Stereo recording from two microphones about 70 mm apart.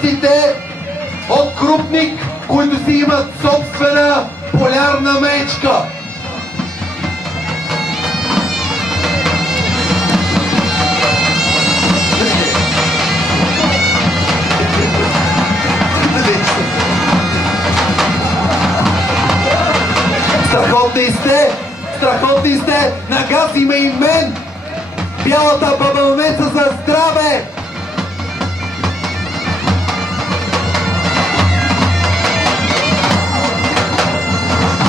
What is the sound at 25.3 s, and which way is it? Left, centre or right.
A man's voice, left.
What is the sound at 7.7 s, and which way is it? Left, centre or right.
Bagpipes, centre.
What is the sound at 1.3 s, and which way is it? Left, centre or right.
Music, centre.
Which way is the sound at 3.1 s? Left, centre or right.
Left.